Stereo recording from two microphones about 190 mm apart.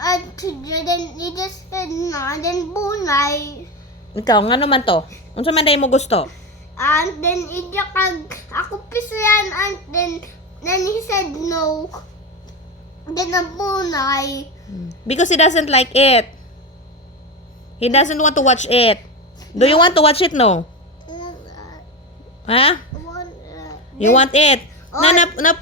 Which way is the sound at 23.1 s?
20° left (ahead or behind).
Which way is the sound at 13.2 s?
20° left (ahead or behind).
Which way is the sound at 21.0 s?
25° left (ahead or behind).